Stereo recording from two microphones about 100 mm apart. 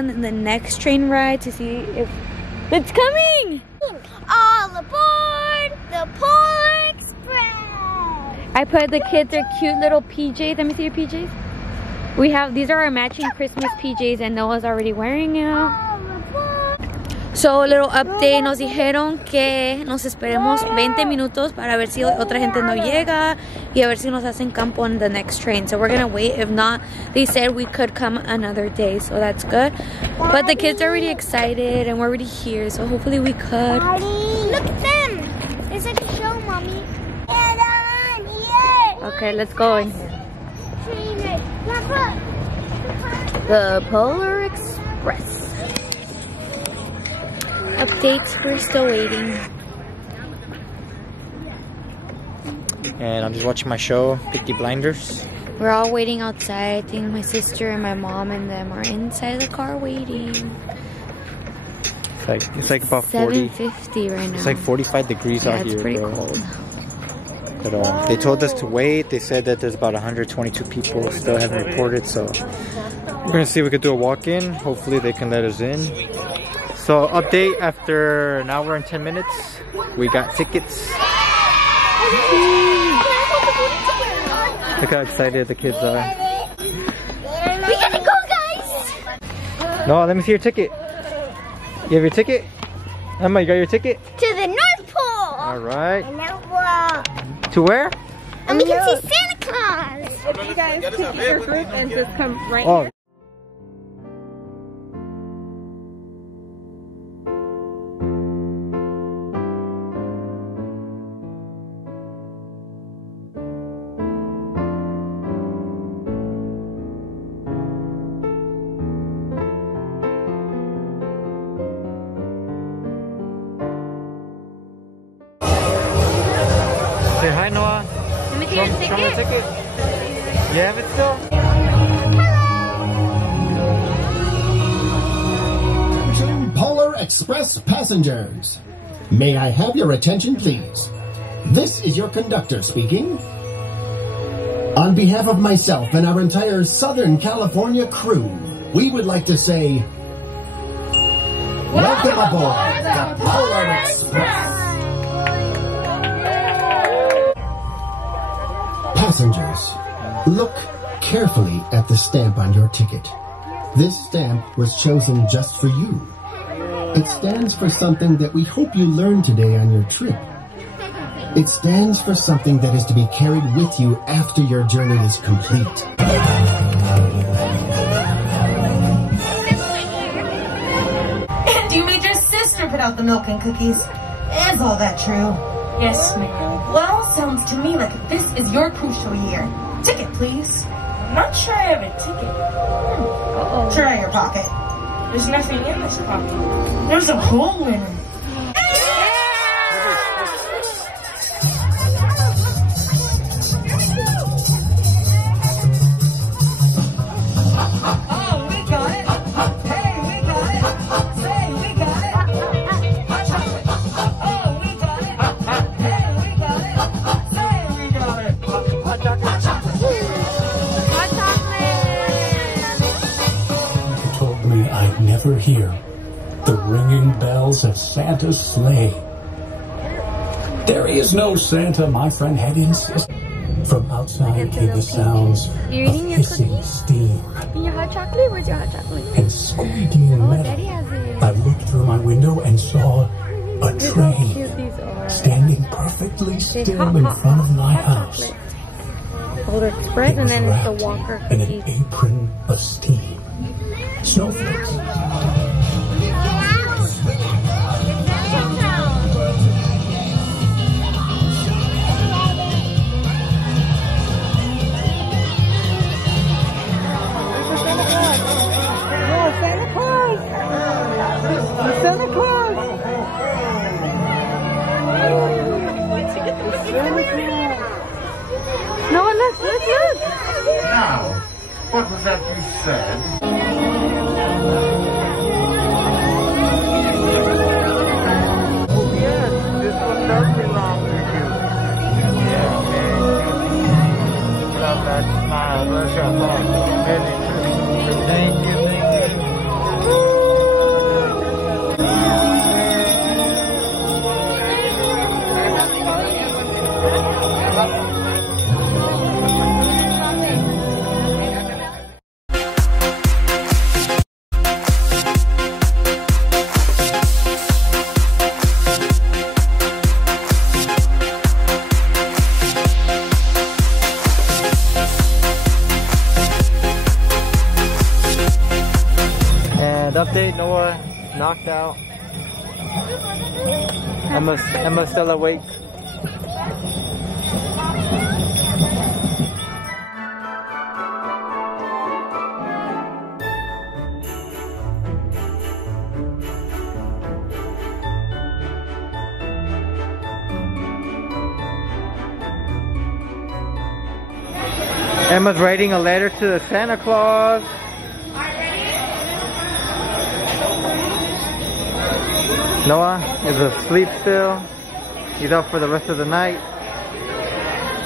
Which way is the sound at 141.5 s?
20° left (ahead or behind).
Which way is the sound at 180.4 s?
15° right (ahead or behind).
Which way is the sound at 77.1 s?
Centre (ahead or behind).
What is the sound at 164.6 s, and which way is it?
Speech, 15° left (ahead or behind).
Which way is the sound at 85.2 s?
45° left (ahead or behind).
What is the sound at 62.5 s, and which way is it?
A woman's voice, 20° left (ahead or behind).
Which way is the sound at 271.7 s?
15° right (ahead or behind).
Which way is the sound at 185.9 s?
20° right (ahead or behind).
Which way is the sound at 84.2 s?
20° left (ahead or behind).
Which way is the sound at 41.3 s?
20° left (ahead or behind).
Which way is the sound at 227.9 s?
20° left (ahead or behind).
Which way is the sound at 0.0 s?
10° left (ahead or behind).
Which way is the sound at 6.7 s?
20° left (ahead or behind).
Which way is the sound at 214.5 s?
20° right (ahead or behind).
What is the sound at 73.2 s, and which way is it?
Speech, 15° left (ahead or behind).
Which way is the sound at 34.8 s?
5° right (ahead or behind).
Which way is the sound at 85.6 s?
20° left (ahead or behind).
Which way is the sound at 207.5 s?
15° left (ahead or behind).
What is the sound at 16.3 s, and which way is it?
Vehicle, 25° left (ahead or behind).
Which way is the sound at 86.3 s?
15° left (ahead or behind).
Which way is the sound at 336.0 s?
15° right (ahead or behind).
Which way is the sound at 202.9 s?
15° right (ahead or behind).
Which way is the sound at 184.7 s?
15° left (ahead or behind).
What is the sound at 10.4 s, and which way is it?
Speech, 15° left (ahead or behind).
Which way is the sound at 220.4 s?
20° left (ahead or behind).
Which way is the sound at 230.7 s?
20° left (ahead or behind).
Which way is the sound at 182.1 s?
20° left (ahead or behind).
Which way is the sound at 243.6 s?
20° left (ahead or behind).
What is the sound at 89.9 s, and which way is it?
Speech, 10° left (ahead or behind).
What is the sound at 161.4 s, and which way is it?
Speech, 20° left (ahead or behind).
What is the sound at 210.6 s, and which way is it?
Music, 15° right (ahead or behind).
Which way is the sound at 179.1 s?
20° left (ahead or behind).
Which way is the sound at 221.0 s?
15° left (ahead or behind).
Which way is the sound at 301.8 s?
15° right (ahead or behind).